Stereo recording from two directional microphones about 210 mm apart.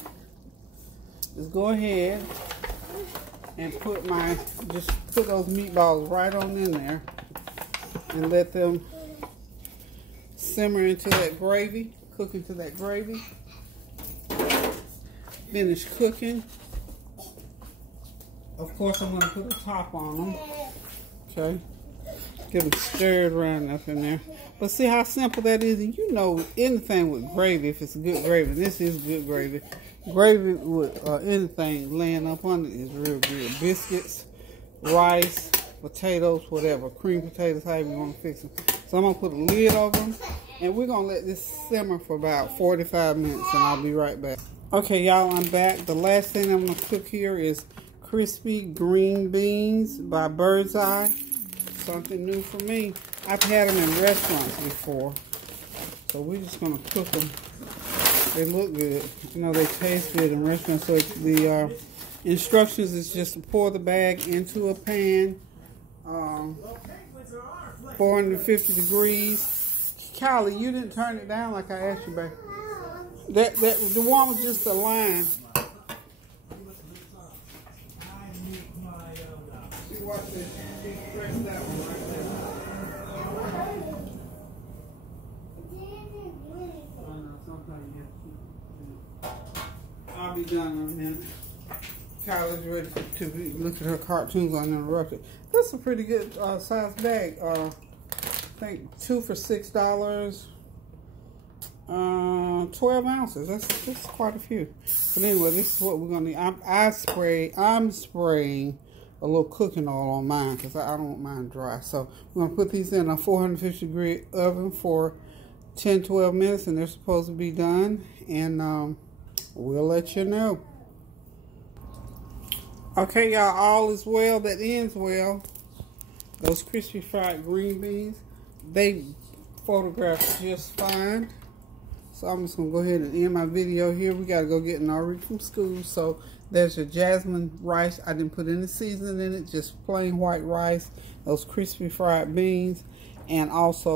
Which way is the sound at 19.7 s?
30° left (ahead or behind).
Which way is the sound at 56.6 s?
40° right (ahead or behind).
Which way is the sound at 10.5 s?
40° right (ahead or behind).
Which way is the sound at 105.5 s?
25° right (ahead or behind).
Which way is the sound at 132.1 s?
25° right (ahead or behind).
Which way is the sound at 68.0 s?
45° right (ahead or behind).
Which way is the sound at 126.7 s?
40° right (ahead or behind).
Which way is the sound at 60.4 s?
35° right (ahead or behind).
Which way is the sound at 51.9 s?
40° right (ahead or behind).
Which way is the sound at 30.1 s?
20° right (ahead or behind).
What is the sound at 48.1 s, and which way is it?
Speech, 20° right (ahead or behind).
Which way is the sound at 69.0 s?
25° right (ahead or behind).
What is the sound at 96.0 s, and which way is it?
Speech, 50° right (ahead or behind).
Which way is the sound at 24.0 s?
35° right (ahead or behind).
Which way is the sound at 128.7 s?
45° right (ahead or behind).